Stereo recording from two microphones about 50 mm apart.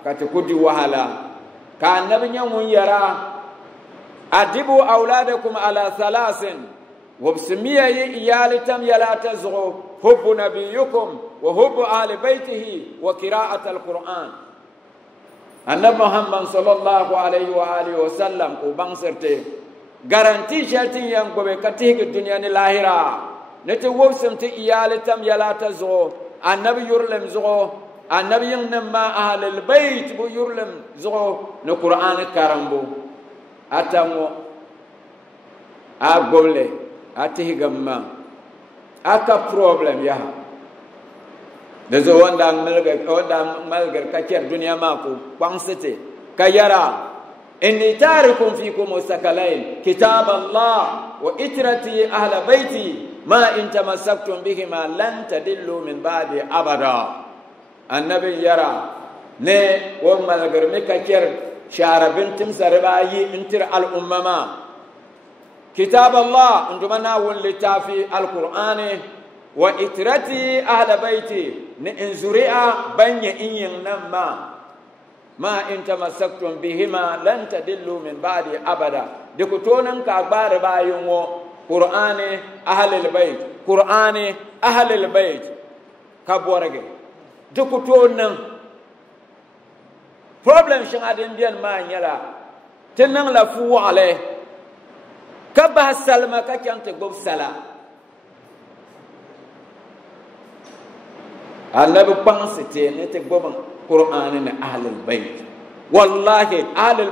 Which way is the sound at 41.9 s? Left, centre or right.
Right.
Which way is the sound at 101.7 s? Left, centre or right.
Right.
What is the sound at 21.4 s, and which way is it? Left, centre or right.
A man's voice, right.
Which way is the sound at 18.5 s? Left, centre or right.
Right.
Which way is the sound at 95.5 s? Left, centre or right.
Right.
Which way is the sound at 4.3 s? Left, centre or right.
Right.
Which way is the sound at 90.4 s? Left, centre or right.
Right.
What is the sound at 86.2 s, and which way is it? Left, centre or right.
A man's voice, right.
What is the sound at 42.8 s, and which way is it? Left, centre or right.
A man's voice, right.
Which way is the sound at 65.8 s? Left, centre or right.
Right.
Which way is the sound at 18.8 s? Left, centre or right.
Right.